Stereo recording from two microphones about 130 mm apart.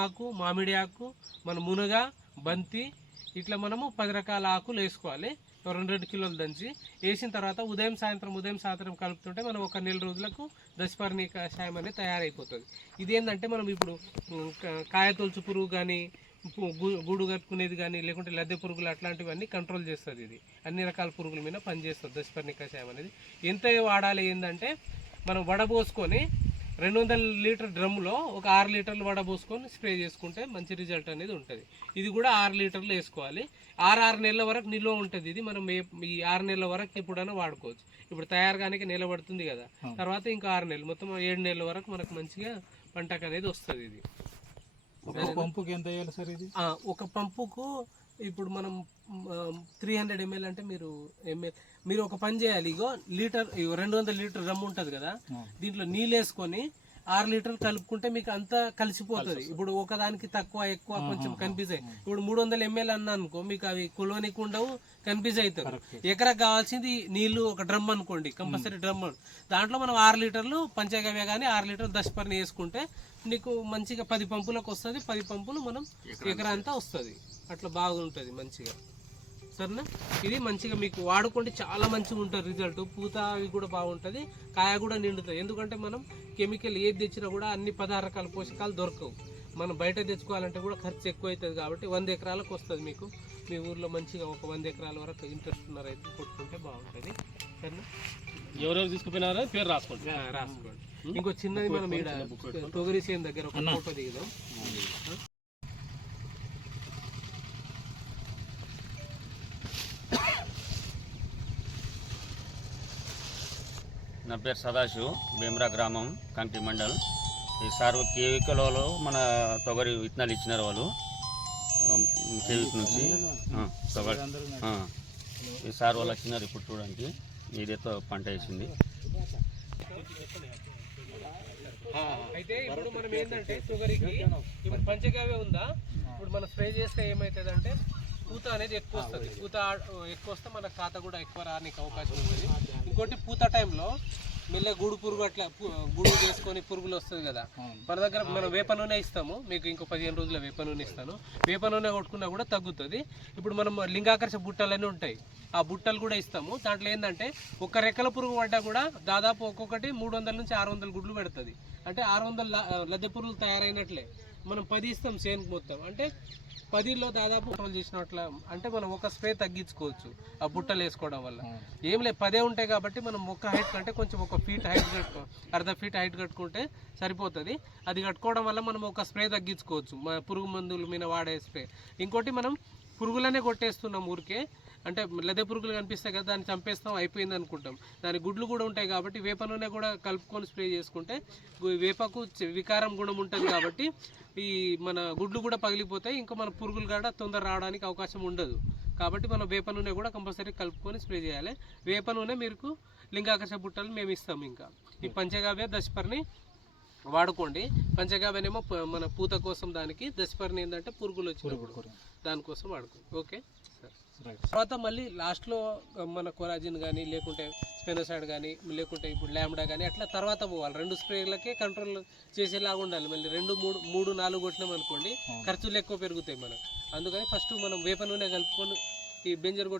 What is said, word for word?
ఆకు, మామిడి ఆకు, మన మునగ, బంతి ఇట్లా మనము పది రకాల ఆకులు వేసుకోవాలి. రెండు రెండు కిలోలు దంచి వేసిన తర్వాత ఉదయం సాయంత్రం ఉదయం సాయంత్రం కలుపుతుంటే మనం ఒక నెల రోజులకు దశపర్ణి కషాయం అనేది తయారైపోతుంది. ఇదేంటంటే మనం ఇప్పుడు కాయ తొలుచు పురుగు కానీ, గూడు కట్టుకునేది కానీ, లేకుంటే లద్దె పురుగులు అట్లాంటివన్నీ కంట్రోల్ చేస్తుంది. ఇది అన్ని రకాల పురుగుల మీద పనిచేస్తుంది దశపర్ణి కషాయం అనేది. ఎంత వాడాలి ఏంటంటే మనం వడబోసుకొని రెండు వందల లీటర్ డ్రమ్లో ఒక ఆరు లీటర్లు వడబోసుకొని స్ప్రే చేసుకుంటే మంచి రిజల్ట్ అనేది ఉంటుంది. ఇది కూడా ఆరు లీటర్లు వేసుకోవాలి. ఆరు ఆరు నెలల వరకు నిల్వ ఉంటుంది. ఇది మనం ఈ ఆరు నెలల వరకు ఎప్పుడైనా వాడుకోవచ్చు. ఇప్పుడు తయారు కానీ నెల పడుతుంది కదా, తర్వాత ఇంకా ఆరు నెలలు మొత్తం ఏడు నెలల వరకు మనకు మంచిగా పంటకు అనేది వస్తుంది. ఇది పంపుకి ఎంత వేయాలి సార్? ఇది ఒక పంపుకు ఇప్పుడు మనం త్రీ హండ్రెడ్ ఎంఎల్ అంటే మీరు ఎంఎల్ మీరు ఒక పని చేయాలి. ఇగో లీటర్ రెండు వందల లీటర్ డ్రమ్ ఉంటుంది కదా, దీంట్లో నీళ్ళు వేసుకొని ఆరు లీటర్లు కలుపుకుంటే మీకు అంతా కలిసిపోతుంది. ఇప్పుడు ఒకదానికి తక్కువ ఎక్కువ కొంచెం కన్ఫ్యూజ్ అయ్యి ఇప్పుడు మూడు వందల ఎంఎల్ అన్నా అనుకో, మీకు అవి కొలవనికి ఉండవు, కన్ఫ్యూజ్ అవుతారు. ఎకరకు కావాల్సింది నీళ్లు ఒక డ్రమ్ అనుకోండి, కంపల్సరీ డ్రమ్. దాంట్లో మనం ఆరు లీటర్లు పంచగవ్య కానీ ఆరు లీటర్లు దశపర్ణి వేసుకుంటే నీకు మంచిగా పది పంపులకు వస్తుంది. పది పంపులు మనం ఎకరంతా వస్తుంది. అట్లా బాగుంటుంది మంచిగా. సరేనా? ఇది మంచిగా మీకు వాడుకుంటే చాలా మంచిగా ఉంటుంది రిజల్ట్. పూత అవి కూడా బాగుంటుంది, కాయ కూడా నిండుతుంది. ఎందుకంటే మనం కెమికల్ ఏది తెచ్చినా కూడా అన్ని పదహారు రకాల పోషకాలు దొరకవు. మనం బయట తెచ్చుకోవాలంటే కూడా ఖర్చు ఎక్కువ అవుతుంది. కాబట్టి వంద ఎకరాలకు వస్తుంది మీకు. మీ ఊర్లో మంచిగా ఒక వంద ఎకరాల వరకు ఇంట్రెస్ట్ ఉన్న రైతులు కొట్టుకుంటే బాగుంటుంది. సరేనా? ఎవరెవరు తీసుకుపోయినారో పేరు రాసుకోండి రాసుకోండి ఇంకో చిన్నది మనం ఇక్కడ తొగరి సేను దగ్గర ఒక ఫోటో దిగుదాం. నా పేరు సదాశివ్, భీమరా గ్రామం, కంకి మండల్. ఈ సార్ కేవికలో మన తొగరి విత్తనాలు ఇచ్చినారు వాళ్ళు కేవిక్ నుంచి. ఈ సార్ వాళ్ళు వచ్చినారు ఇప్పుడు చూడడానికి. ఇదేతో పంట వేసింది. అయితే ఇప్పుడు మనం ఏంటంటే తొగరికి ఇప్పుడు పంచగవ్య ఉందా, ఇప్పుడు మనం స్ప్రే చేస్తే ఏమవుతుంది అంటే పూత అనేది ఎక్కువ వస్తుంది. పూత ఎక్కువ వస్తే మన ఖాతా కూడా ఎక్కువ రానికి అవకాశం ఉంటుంది. ఇంకోటి పూత టైంలో మెల్లగా గుడు పురుగు అట్లా గుడు చేసుకొని పురుగులు వస్తుంది కదా, మన దగ్గర మనం వేప నూనె ఇస్తాము. మీకు ఇంకో పదిహేను రోజుల వేప నూనె ఇస్తాను. వేప నూనె కొట్టుకున్నా కూడా తగ్గుతుంది. ఇప్పుడు మనం లింగాకర్ష బుట్టలన్నీ ఉంటాయి, ఆ బుట్టలు కూడా ఇస్తాము. దాంట్లో ఏంటంటే ఒక రెక్కల పురుగు పడ్డా కూడా దాదాపు ఒక్కొక్కటి మూడు వందల నుంచి ఆరు వందల గుడ్లు పెడుతుంది. అంటే ఆరు వందల లద్దె పురుగులు తయారైనట్లే. మనం పది ఇస్తాం సేనుకు మొత్తం, అంటే పదిలో దాదాపు కంట్రోల్ చేసినట్ల. అంటే మనం ఒక స్ప్రే తగ్గించుకోవచ్చు ఆ బుట్టలు వేసుకోవడం వల్ల. ఏం లేదు, పదే ఉంటాయి కాబట్టి మనం ఒక హైట్ కంటే కొంచెం ఒక ఫీట్ హైట్ కట్టుకో అర్ధ ఫీట్ హైట్ కట్టుకుంటే సరిపోతుంది. అది కట్టుకోవడం వల్ల మనం ఒక స్ప్రే తగ్గించుకోవచ్చు, పురుగు మందుల మీద వాడే స్ప్రే. ఇంకోటి మనం పురుగులనే కొట్టేస్తున్నాం ఊరికే. అంటే లద్దె పురుగులు కనిపిస్తాయి కదా, దాన్ని చంపేస్తాం అయిపోయింది అనుకుంటాం. దాని గుడ్లు కూడా ఉంటాయి కాబట్టి వేప నూనె కూడా కలుపుకొని స్ప్రే చేసుకుంటే వేపకు వికారం గుణం ఉంటుంది కాబట్టి ఈ మన గుడ్లు కూడా పగిలిపోతాయి. ఇంకా మన పురుగులు కూడా తొందర రావడానికి అవకాశం ఉండదు. కాబట్టి మనం వేప నూనె కూడా కంపల్సరీ కలుపుకొని స్ప్రే చేయాలి. వేప నూనె మీకు లింగాకర్ష బుట్టలు మేము ఇస్తాం. ఇంకా ఈ పంచగవ్య దశపర్ణి వాడుకోండి. పంచగవ్యనేమో మన పూత కోసం, దానికి దశపర్ణి ఏంటంటే పురుగులు వచ్చినప్పుడు దానికోసం వాడుకోండి. Okay sir. తర్వాత మళ్ళీ లాస్ట్లో మన కొరాజిన్ కానీ, లేకుంటే స్పెనోసైడ్ కానీ, లేకుంటే ఇప్పుడు ల్యాండా కానీ అట్లా తర్వాత పోవాలి. రెండు స్ప్రేలకే కంట్రోల్ చేసేలాగా ఉండాలి. మళ్ళీ రెండు మూడు మూడు నాలుగు కొట్టినాం అనుకోండి ఖర్చులు ఎక్కువ పెరుగుతాయి మనకు. అందుకని ఫస్ట్ మనం వేప నూనె కలుపుకొని ఈ బెంజర్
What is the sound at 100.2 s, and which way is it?
Speech, 10° left (ahead or behind).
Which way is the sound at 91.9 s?
35° left (ahead or behind).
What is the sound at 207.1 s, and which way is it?
Speech, centre (ahead or behind).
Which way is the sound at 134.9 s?
55° right (ahead or behind).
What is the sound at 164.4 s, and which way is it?
Speech, 75° right (ahead or behind).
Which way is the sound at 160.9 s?
20° right (ahead or behind).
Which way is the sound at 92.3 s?
5° right (ahead or behind).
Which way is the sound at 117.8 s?
Centre (ahead or behind).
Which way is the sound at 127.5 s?
15° left (ahead or behind).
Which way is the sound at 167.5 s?
35° right (ahead or behind).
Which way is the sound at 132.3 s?
90° right.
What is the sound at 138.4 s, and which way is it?
A man's voice, centre (ahead or behind).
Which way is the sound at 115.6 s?
Centre (ahead or behind).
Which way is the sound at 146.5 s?
35° left (ahead or behind).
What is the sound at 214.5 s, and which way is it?
Speech, centre (ahead or behind).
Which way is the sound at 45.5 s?
55° left (ahead or behind).